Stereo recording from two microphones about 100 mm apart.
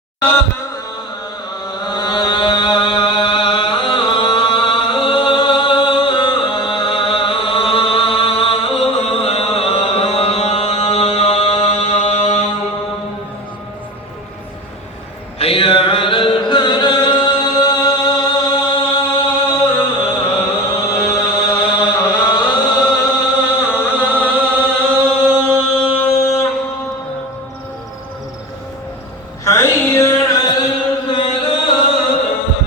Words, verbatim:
حي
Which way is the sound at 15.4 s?
65° left (ahead or behind).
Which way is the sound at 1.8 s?
45° left (ahead or behind).